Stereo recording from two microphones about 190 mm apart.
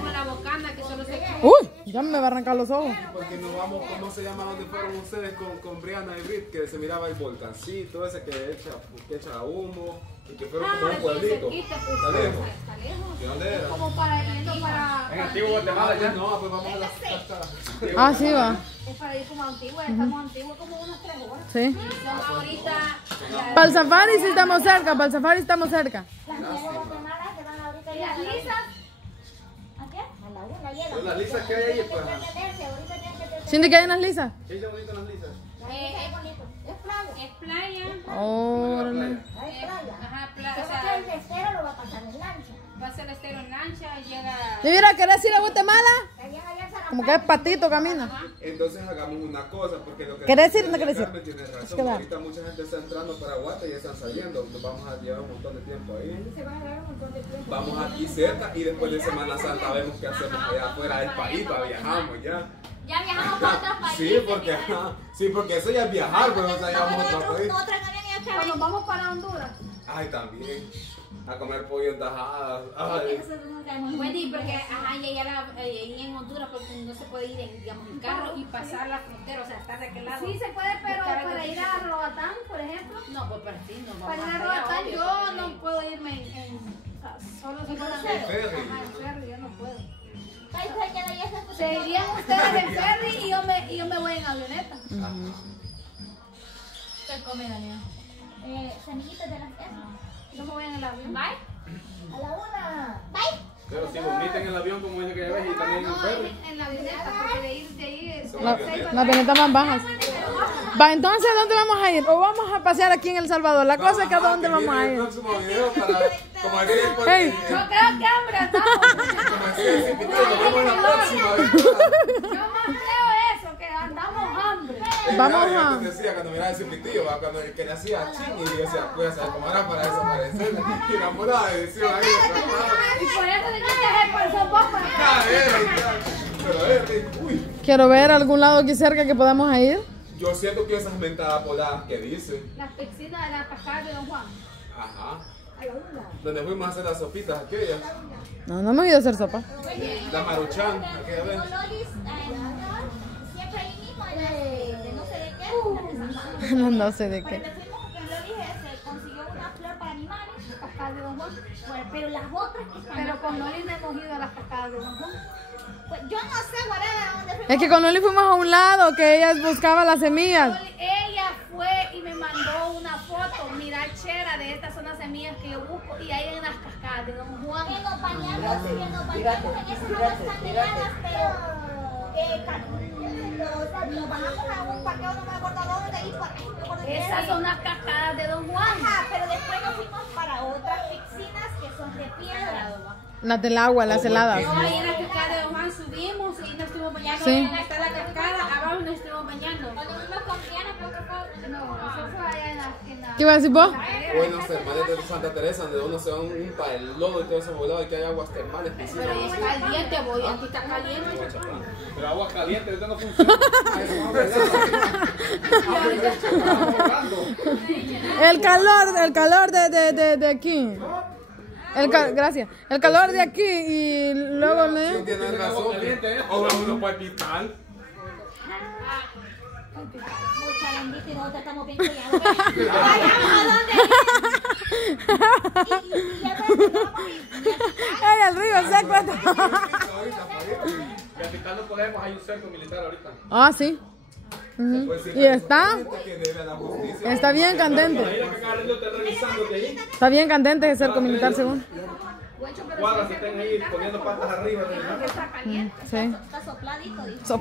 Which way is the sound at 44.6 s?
15° right (ahead or behind).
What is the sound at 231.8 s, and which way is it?
Speech, 5° left (ahead or behind).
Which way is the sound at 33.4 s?
5° right (ahead or behind).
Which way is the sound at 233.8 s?
5° right (ahead or behind).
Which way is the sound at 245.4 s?
Centre (ahead or behind).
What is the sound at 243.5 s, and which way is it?
A woman's voice, 5° right (ahead or behind).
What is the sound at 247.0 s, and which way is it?
Speech, 10° right (ahead or behind).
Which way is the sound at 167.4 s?
Centre (ahead or behind).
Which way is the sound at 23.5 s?
10° right (ahead or behind).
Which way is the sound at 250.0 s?
10° right (ahead or behind).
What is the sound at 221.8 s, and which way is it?
A woman's voice, 5° left (ahead or behind).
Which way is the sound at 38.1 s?
5° right (ahead or behind).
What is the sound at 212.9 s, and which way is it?
A woman's voice, 30° right (ahead or behind).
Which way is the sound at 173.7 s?
Centre (ahead or behind).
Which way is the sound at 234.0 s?
Centre (ahead or behind).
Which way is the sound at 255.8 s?
10° left (ahead or behind).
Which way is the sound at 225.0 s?
5° left (ahead or behind).